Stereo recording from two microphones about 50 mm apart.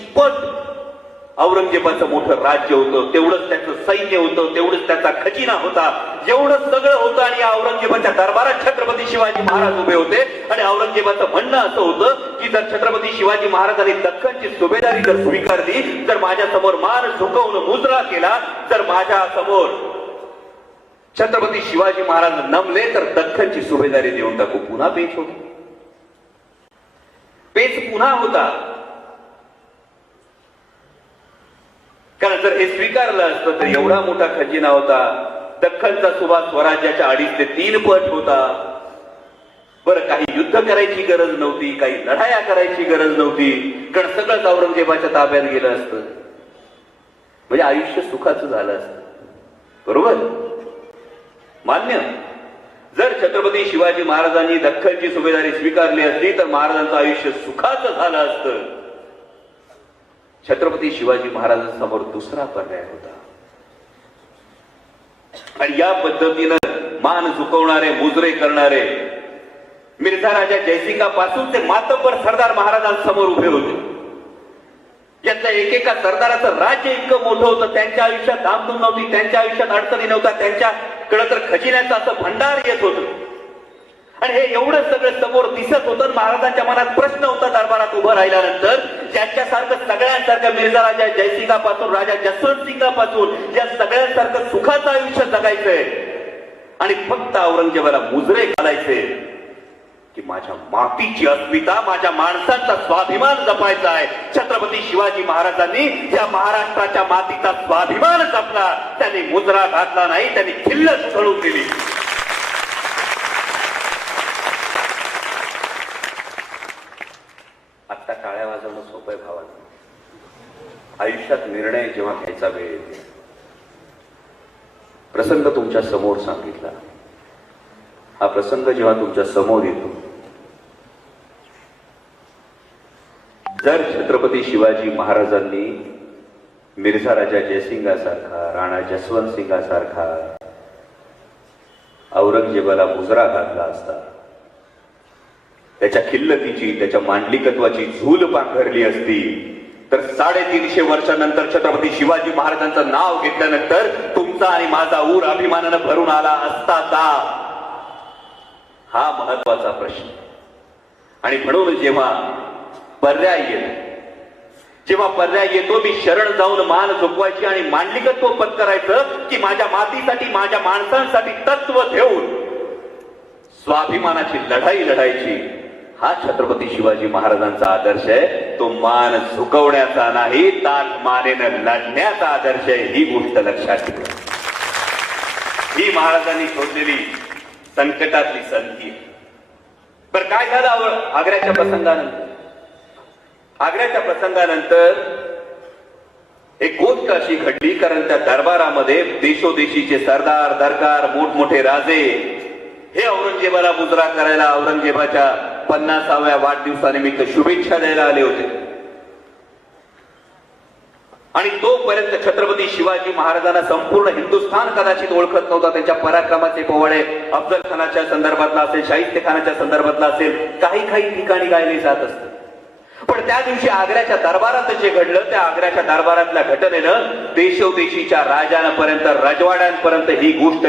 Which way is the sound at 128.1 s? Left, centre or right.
Centre.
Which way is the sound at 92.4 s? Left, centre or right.
Centre.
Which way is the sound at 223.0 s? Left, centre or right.
Left.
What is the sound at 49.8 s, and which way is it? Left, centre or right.
Music, centre.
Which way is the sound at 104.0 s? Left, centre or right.
Centre.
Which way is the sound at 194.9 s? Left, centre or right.
Centre.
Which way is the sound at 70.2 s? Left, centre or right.
Centre.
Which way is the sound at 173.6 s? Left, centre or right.
Centre.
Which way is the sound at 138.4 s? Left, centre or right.
Centre.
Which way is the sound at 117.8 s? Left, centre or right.
Centre.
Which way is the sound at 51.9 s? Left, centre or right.
Centre.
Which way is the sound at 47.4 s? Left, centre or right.
Centre.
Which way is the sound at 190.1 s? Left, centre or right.
Centre.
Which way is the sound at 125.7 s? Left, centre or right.
Centre.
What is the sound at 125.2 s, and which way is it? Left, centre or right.
A man's voice, centre.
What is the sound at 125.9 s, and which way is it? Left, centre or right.
A man's voice, centre.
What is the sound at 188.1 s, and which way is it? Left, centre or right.
A man's voice, centre.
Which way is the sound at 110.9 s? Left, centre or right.
Centre.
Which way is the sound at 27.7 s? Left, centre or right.
Centre.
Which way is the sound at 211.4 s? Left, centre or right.
Centre.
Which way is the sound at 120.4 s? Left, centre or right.
Centre.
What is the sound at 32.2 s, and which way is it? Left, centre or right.
A man's voice, centre.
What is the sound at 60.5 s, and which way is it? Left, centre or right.
A man's voice, centre.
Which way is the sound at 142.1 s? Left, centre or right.
Centre.